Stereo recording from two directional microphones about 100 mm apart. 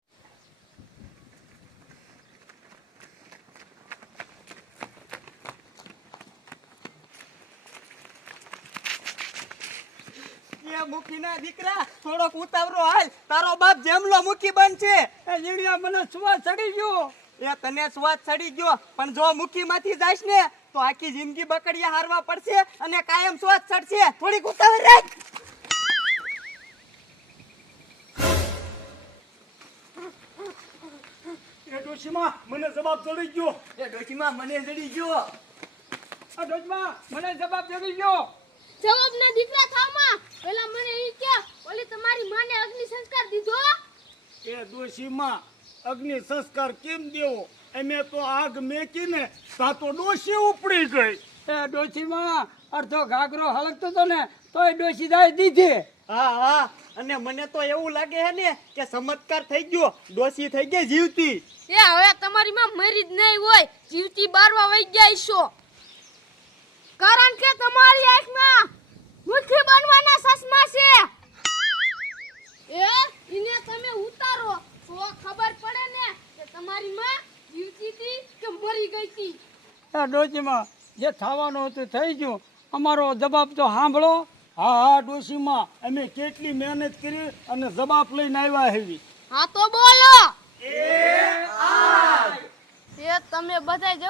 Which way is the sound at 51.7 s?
50° left (ahead or behind).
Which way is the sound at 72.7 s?
60° left (ahead or behind).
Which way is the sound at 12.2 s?
25° left (ahead or behind).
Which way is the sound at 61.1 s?
25° left (ahead or behind).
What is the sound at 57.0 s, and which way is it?
Speech, 30° left (ahead or behind).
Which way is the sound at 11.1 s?
35° right (ahead or behind).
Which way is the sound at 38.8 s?
60° left (ahead or behind).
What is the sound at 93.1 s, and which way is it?
A man's voice, 50° left (ahead or behind).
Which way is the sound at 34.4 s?
10° right (ahead or behind).